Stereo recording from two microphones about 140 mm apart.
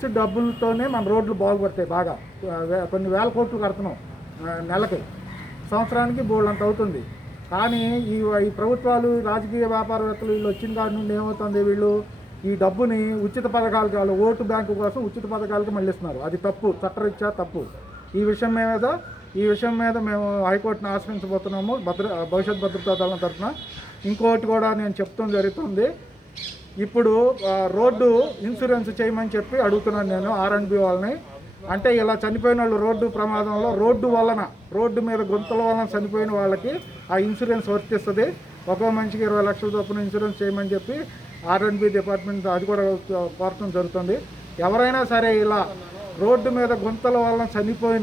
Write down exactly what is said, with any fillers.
డబ్బులతోనే మన రోడ్లు బాగుపడతాయి. బాగా కొన్ని వేల కోట్లు కడుతున్నాం నెలకి, సంవత్సరానికి బోల్డ్ అంత అవుతుంది. కానీ ఈ ఈ ప్రభుత్వాలు రాజకీయ వ్యాపారవేత్తలు వీళ్ళు వచ్చిన కాడి నుండి ఏమవుతుంది, వీళ్ళు ఈ డబ్బుని ఉచిత పథకాలకు, వాళ్ళు ఓటు బ్యాంకు కోసం ఉచిత పథకాలకు మళ్ళిస్తున్నారు. అది తప్పు, చట్టరీత్యా తప్పు. ఈ విషయం మీద ఈ విషయం మీద మేము హైకోర్టును ఆశ్రయించబోతున్నాము భద్ర భవిష్యత్ భద్రతా దళం తరఫున. ఇంకోటి కూడా నేను చెప్తాం జరుగుతుంది, ఇప్పుడు రోడ్డు ఇన్సూరెన్స్ చేయమని చెప్పి అడుగుతున్నాను నేను ఆర్ అండ్ బి వాళ్ళని. అంటే ఇలా చనిపోయిన వాళ్ళు రోడ్డు ప్రమాదంలో రోడ్డు వలన రోడ్డు మీద గుంతల వలన చనిపోయిన వాళ్ళకి ఆ ఇన్సూరెన్స్ వర్తిస్తుంది. ఒక్కో మనిషికి ఇరవై లక్షల చొప్పున ఇన్సూరెన్స్ చేయమని చెప్పి ఆర్ అండ్ బి డిపార్ట్మెంట్ అది కూడా కోరటం జరుగుతుంది. ఎవరైనా సరే ఇలా రోడ్డు మీద గుంతల వలన చనిపోయిన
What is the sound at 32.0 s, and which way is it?
Speech, 15° left (ahead or behind).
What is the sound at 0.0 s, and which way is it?
Speech, 20° left (ahead or behind).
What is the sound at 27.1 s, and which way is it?
Speech, 20° left (ahead or behind).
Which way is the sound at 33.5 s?
Centre (ahead or behind).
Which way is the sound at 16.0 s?
20° left (ahead or behind).